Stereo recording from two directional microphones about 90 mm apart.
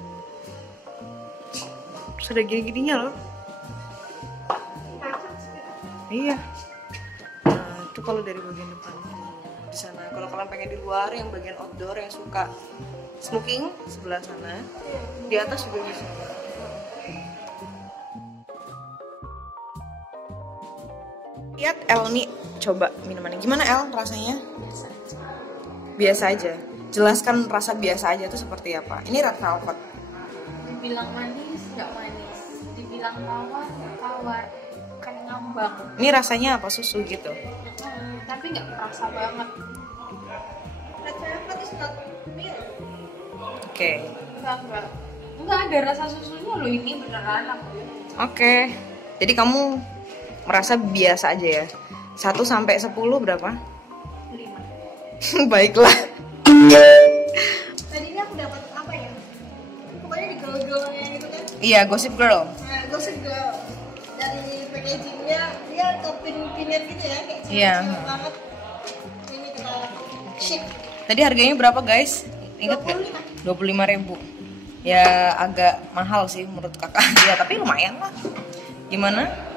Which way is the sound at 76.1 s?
5° left (ahead or behind).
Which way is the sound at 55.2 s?
35° left (ahead or behind).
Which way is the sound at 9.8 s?
Centre (ahead or behind).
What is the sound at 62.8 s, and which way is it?
Speech, 25° left (ahead or behind).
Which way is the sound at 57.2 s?
40° left (ahead or behind).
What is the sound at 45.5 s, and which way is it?
A woman's voice, 25° left (ahead or behind).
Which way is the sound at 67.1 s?
15° left (ahead or behind).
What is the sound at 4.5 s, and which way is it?
Music, 20° left (ahead or behind).